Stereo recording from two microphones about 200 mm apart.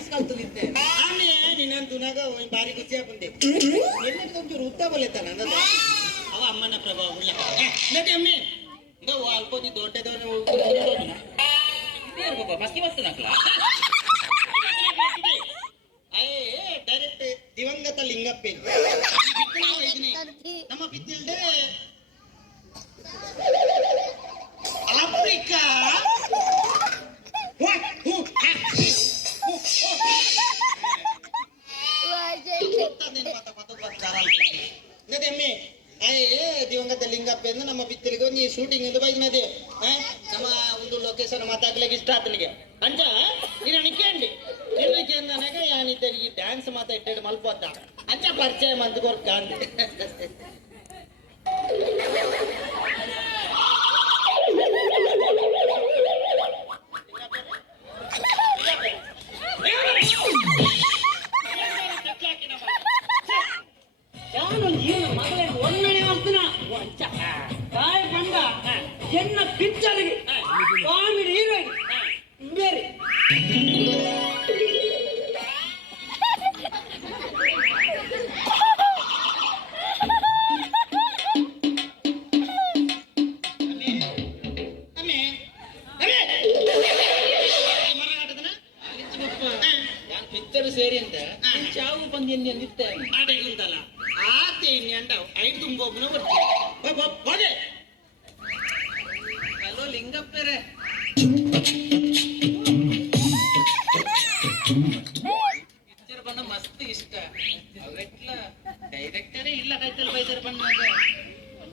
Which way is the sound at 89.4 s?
50° right (ahead or behind).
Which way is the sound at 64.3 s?
50° right (ahead or behind).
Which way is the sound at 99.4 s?
50° right (ahead or behind).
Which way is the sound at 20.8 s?
45° right (ahead or behind).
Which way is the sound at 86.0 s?
50° right (ahead or behind).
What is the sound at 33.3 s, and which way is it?
Alarm, 55° right (ahead or behind).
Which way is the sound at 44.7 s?
55° right (ahead or behind).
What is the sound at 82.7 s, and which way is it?
Music, 60° right (ahead or behind).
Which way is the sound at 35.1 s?
45° right (ahead or behind).